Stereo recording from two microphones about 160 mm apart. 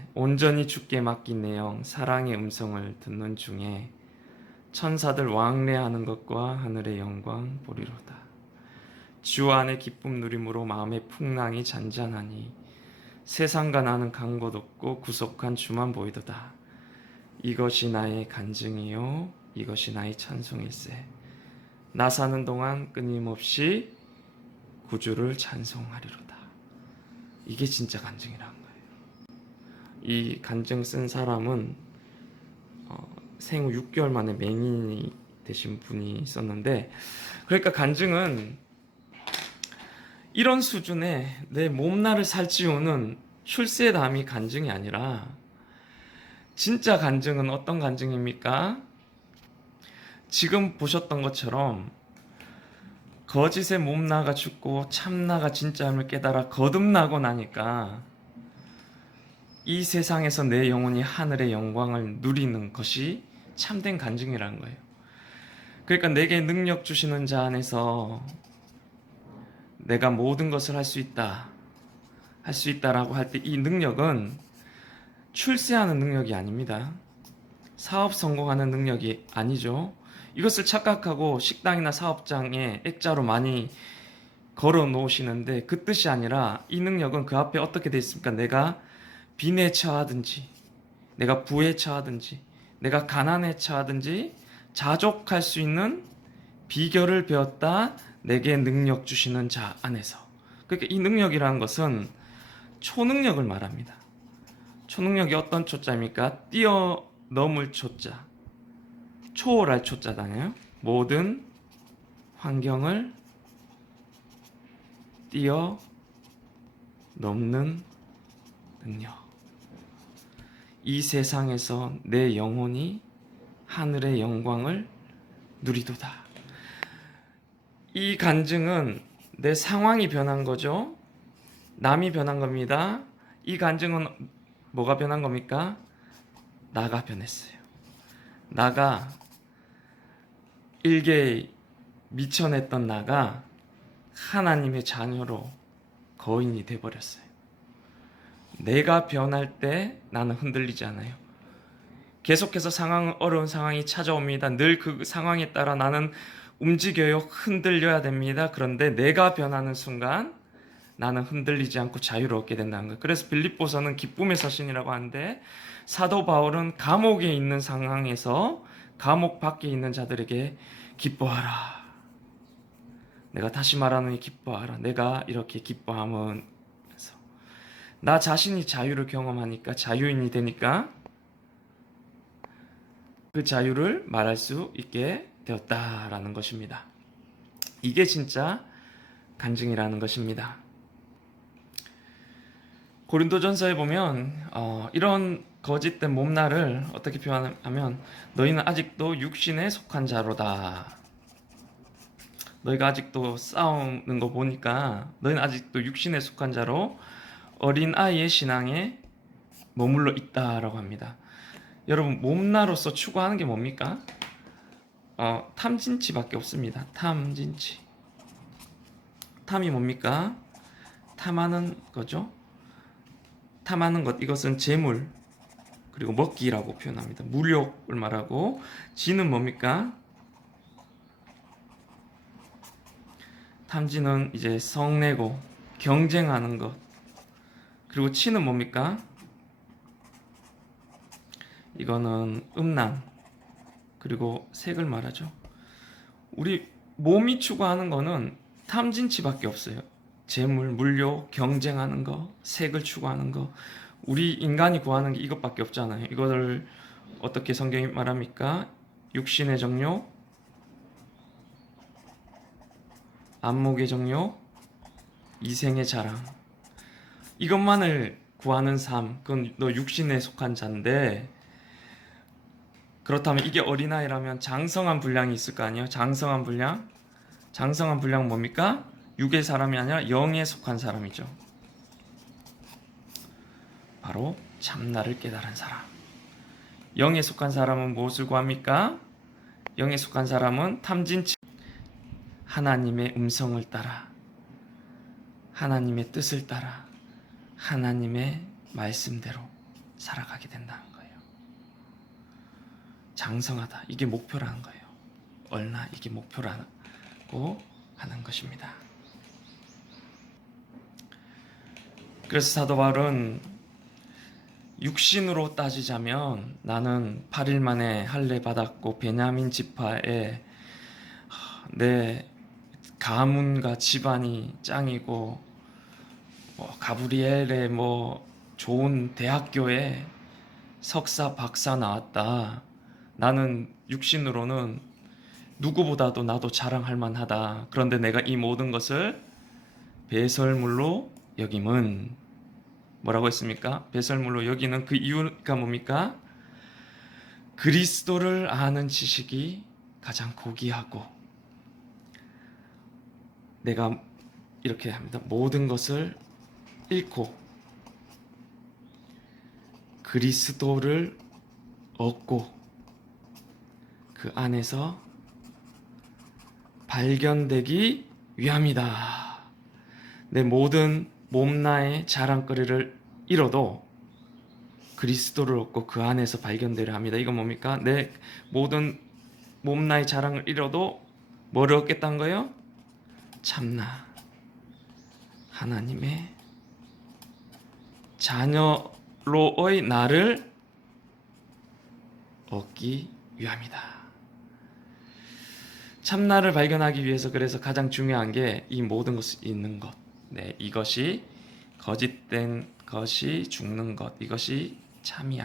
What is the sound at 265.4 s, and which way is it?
Speech, 5° right (ahead or behind).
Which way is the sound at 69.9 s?
5° right (ahead or behind).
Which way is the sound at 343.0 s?
5° right (ahead or behind).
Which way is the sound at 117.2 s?
10° right (ahead or behind).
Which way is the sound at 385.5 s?
5° right (ahead or behind).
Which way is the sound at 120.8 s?
5° right (ahead or behind).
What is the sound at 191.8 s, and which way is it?
Scissors, 10° right (ahead or behind).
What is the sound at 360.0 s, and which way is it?
Speech, 10° right (ahead or behind).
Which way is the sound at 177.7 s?
10° right (ahead or behind).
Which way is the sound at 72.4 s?
5° right (ahead or behind).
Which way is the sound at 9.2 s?
15° right (ahead or behind).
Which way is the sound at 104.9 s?
10° right (ahead or behind).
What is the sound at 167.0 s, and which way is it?
Speech, 10° right (ahead or behind).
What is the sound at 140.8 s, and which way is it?
Speech, 5° right (ahead or behind).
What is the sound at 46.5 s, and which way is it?
Speech, 5° right (ahead or behind).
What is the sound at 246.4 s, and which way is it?
Speech, 10° right (ahead or behind).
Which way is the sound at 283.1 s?
5° right (ahead or behind).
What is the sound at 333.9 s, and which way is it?
Speech, 5° right (ahead or behind).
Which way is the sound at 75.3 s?
10° right (ahead or behind).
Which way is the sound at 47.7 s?
Centre (ahead or behind).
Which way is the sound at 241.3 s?
10° right (ahead or behind).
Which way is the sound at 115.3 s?
10° right (ahead or behind).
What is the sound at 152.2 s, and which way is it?
Speech, centre (ahead or behind).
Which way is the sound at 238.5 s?
10° right (ahead or behind).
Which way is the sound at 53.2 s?
Centre (ahead or behind).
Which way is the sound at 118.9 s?
10° right (ahead or behind).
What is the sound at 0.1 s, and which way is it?
Speech, 10° right (ahead or behind).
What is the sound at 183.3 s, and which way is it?
Speech, 15° right (ahead or behind).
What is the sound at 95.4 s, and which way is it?
Speech, 5° right (ahead or behind).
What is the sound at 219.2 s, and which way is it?
Speech, 5° right (ahead or behind).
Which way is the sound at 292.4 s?
5° right (ahead or behind).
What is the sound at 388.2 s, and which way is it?
Speech, 5° right (ahead or behind).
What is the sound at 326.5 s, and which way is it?
Speech, 5° right (ahead or behind).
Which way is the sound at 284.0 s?
5° right (ahead or behind).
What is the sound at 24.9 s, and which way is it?
Speech, 15° right (ahead or behind).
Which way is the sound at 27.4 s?
15° right (ahead or behind).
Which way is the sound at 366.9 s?
10° right (ahead or behind).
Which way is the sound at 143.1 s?
5° right (ahead or behind).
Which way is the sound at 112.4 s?
10° right (ahead or behind).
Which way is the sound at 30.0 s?
15° right (ahead or behind).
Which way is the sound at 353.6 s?
10° right (ahead or behind).